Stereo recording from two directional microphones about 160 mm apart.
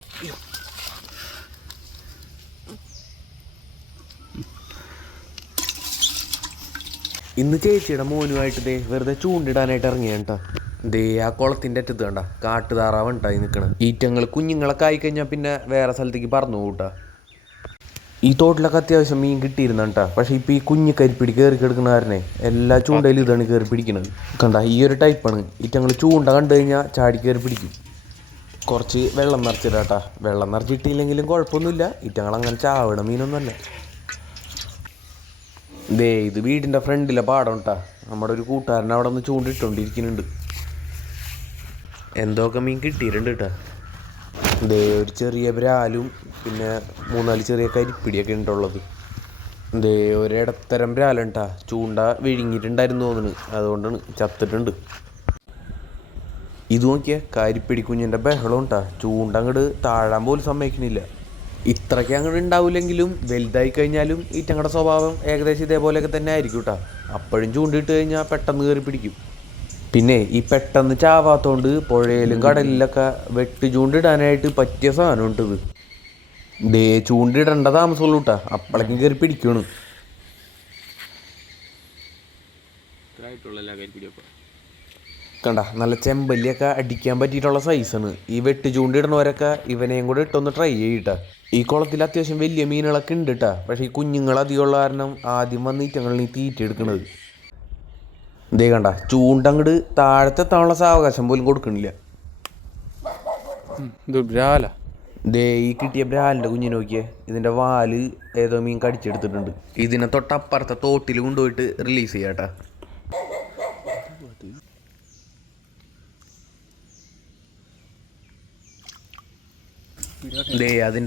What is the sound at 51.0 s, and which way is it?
Speech, centre (ahead or behind).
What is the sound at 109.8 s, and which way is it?
Speech, 25° left (ahead or behind).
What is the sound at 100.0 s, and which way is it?
Speech, 20° left (ahead or behind).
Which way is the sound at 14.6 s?
5° left (ahead or behind).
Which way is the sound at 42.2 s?
25° left (ahead or behind).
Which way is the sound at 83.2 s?
35° right (ahead or behind).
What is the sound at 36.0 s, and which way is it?
Speech, 10° left (ahead or behind).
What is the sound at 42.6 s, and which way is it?
Speech, 10° left (ahead or behind).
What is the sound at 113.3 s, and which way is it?
Dog, 40° left (ahead or behind).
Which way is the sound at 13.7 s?
30° left (ahead or behind).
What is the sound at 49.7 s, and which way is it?
Speech, 30° left (ahead or behind).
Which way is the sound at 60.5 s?
15° left (ahead or behind).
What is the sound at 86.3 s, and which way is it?
Speech, centre (ahead or behind).